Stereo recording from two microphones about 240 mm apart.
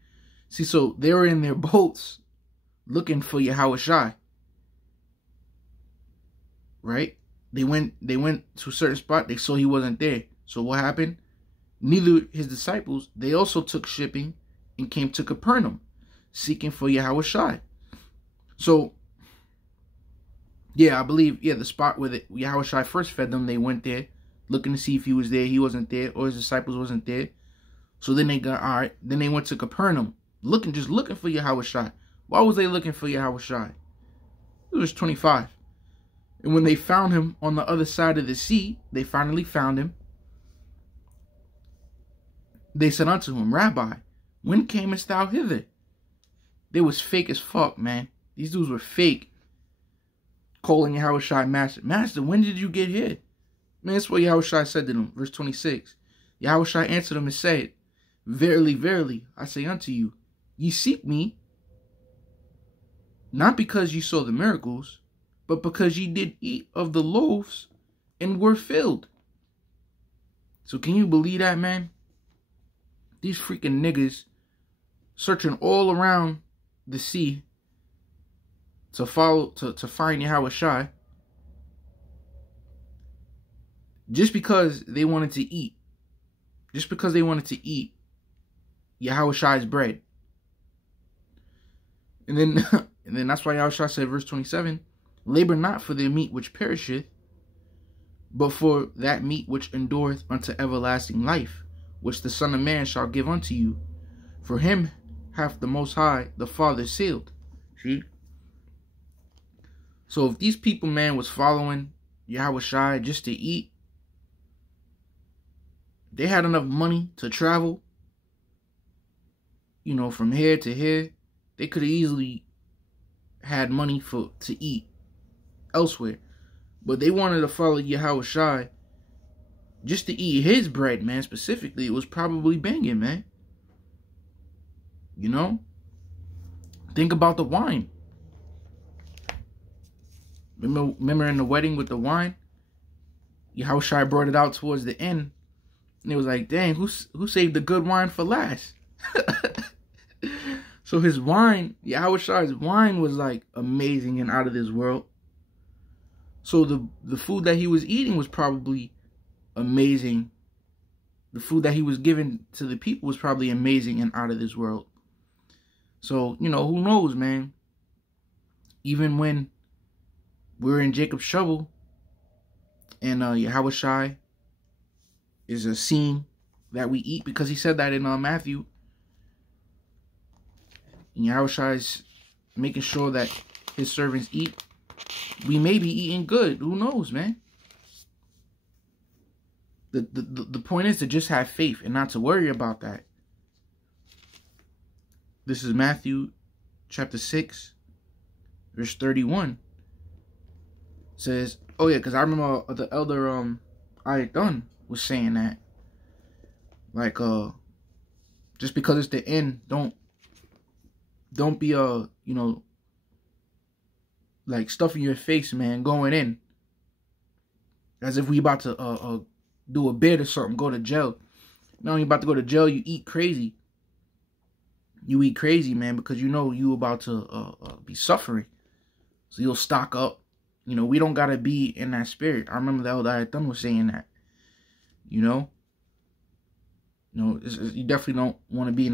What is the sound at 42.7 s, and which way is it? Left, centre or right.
Speech, centre.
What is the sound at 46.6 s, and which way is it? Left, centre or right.
Speech, centre.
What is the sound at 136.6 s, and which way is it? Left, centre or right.
Speech, centre.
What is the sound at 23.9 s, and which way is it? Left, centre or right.
Speech, centre.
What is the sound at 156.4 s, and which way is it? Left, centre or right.
Speech, centre.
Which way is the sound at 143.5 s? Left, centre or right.
Centre.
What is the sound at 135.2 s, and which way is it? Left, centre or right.
Speech, centre.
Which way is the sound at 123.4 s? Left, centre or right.
Centre.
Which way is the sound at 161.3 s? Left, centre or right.
Centre.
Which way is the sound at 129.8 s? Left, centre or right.
Centre.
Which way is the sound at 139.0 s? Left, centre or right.
Right.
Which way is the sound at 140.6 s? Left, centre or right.
Centre.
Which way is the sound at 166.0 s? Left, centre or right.
Centre.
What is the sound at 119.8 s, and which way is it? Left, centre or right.
Speech, centre.